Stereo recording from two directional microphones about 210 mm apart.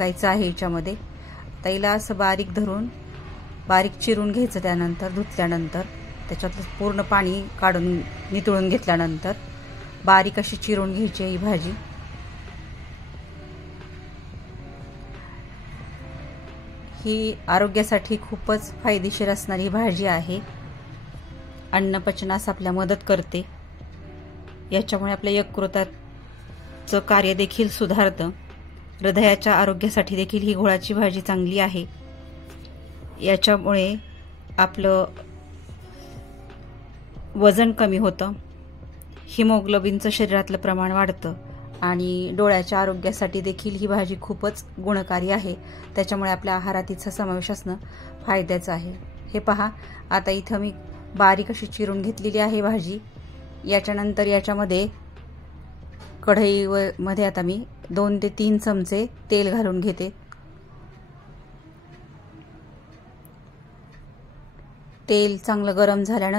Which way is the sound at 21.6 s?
25° left (ahead or behind).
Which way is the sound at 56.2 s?
20° left (ahead or behind).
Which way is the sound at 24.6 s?
25° left (ahead or behind).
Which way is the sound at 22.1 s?
15° left (ahead or behind).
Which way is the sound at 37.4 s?
30° left (ahead or behind).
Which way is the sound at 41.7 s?
20° left (ahead or behind).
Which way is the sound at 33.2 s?
30° left (ahead or behind).